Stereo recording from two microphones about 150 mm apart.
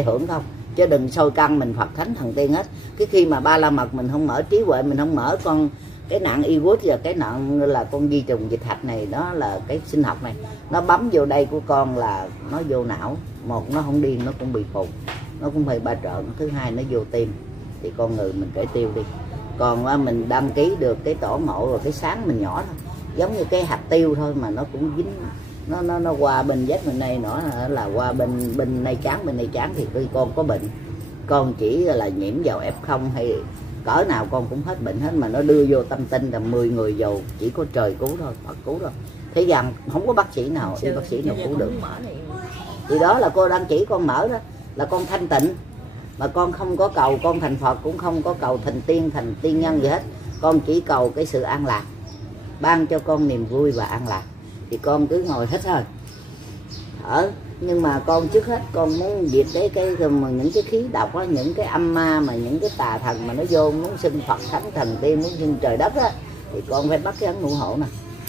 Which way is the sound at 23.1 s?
25° left (ahead or behind).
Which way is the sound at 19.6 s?
25° left (ahead or behind).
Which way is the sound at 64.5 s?
25° left (ahead or behind).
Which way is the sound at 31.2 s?
25° left (ahead or behind).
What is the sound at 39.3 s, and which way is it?
Speech, 30° left (ahead or behind).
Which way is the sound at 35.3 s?
25° left (ahead or behind).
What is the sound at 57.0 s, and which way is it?
Speech, 25° left (ahead or behind).